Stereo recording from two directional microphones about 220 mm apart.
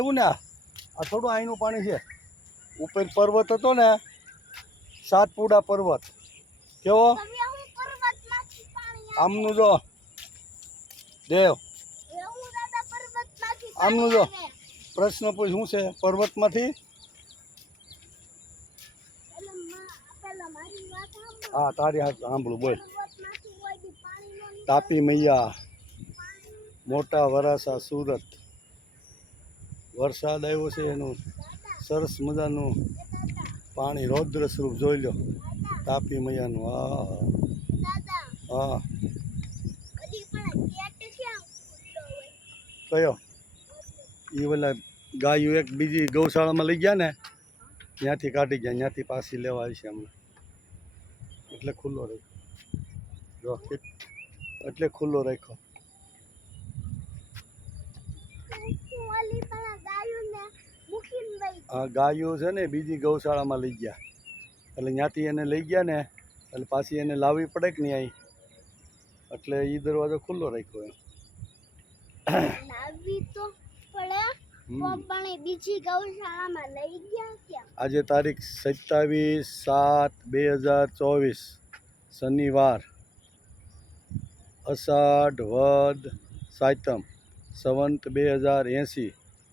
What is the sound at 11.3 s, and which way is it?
Speech, 20° left (ahead or behind).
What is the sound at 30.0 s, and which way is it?
Speech, 20° left (ahead or behind).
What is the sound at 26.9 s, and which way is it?
Speech, 20° left (ahead or behind).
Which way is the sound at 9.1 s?
25° left (ahead or behind).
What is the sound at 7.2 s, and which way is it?
Child singing, 20° right (ahead or behind).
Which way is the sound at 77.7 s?
Centre (ahead or behind).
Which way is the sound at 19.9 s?
10° right (ahead or behind).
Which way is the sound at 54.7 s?
10° right (ahead or behind).